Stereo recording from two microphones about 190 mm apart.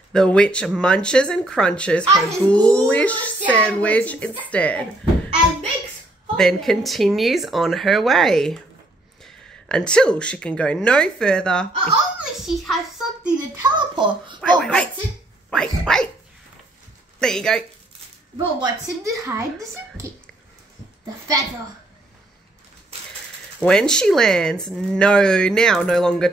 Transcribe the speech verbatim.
The witch munches and crunches her ghoulish sandwich instead, and then continues on her way until she can go no further. Uh, only she has something to teleport. Wait, oh, wait, wait. In... wait, wait. There you go. But what's inside the suitcase? The feather. When she lands, no, now no longer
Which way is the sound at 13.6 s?
25° right (ahead or behind).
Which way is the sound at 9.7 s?
5° left (ahead or behind).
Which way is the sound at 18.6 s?
15° right (ahead or behind).